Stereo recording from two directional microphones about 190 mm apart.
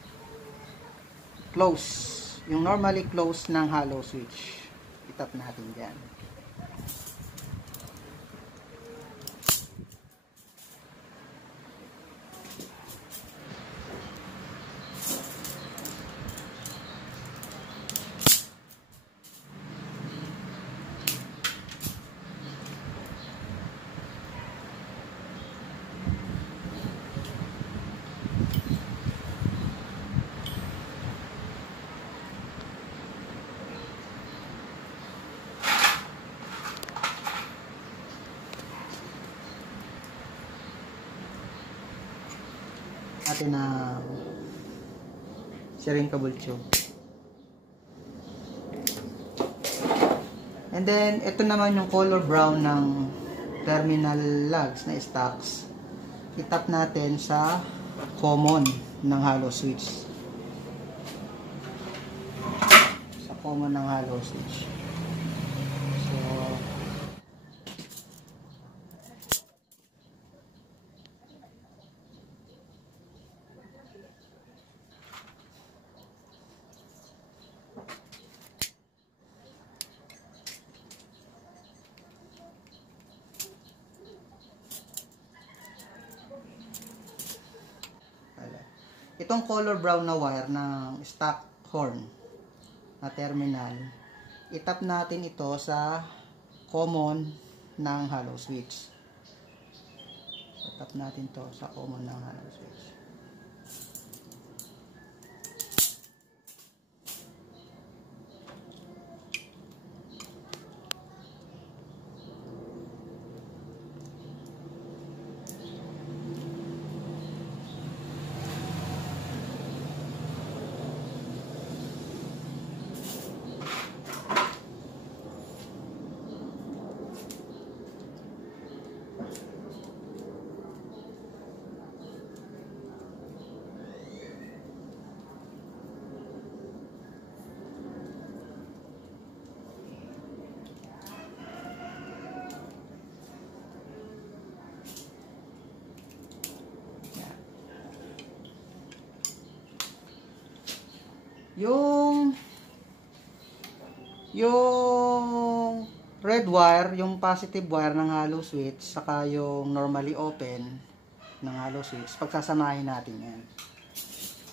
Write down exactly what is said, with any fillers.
close, yung normally close ng hollow switch. Itap natin dyan. Atin na sharing cable tube. And then ito naman yung color brown ng terminal lugs na stocks. Itap natin sa common ng hollow switch. Sa common ng hollow switch. So itong color brown na wire ng stock horn na terminal, itap natin ito sa common ng hollow switch. Itap natin to sa common ng hollow switch. Yung yung red wire, yung positive wire ng hollow switch, saka yung normally open ng hollow switch, pagsasamahin natin yan.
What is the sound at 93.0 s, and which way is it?
A man's voice, 20° right (ahead or behind).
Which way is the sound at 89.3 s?
20° right (ahead or behind).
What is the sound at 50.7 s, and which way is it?
Speech, 15° right (ahead or behind).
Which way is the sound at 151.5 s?
25° right (ahead or behind).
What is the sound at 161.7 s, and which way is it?
Speech, 5° right (ahead or behind).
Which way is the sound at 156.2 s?
Centre (ahead or behind).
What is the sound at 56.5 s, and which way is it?
Speech, 20° right (ahead or behind).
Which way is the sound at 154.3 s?
Centre (ahead or behind).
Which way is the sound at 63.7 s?
20° right (ahead or behind).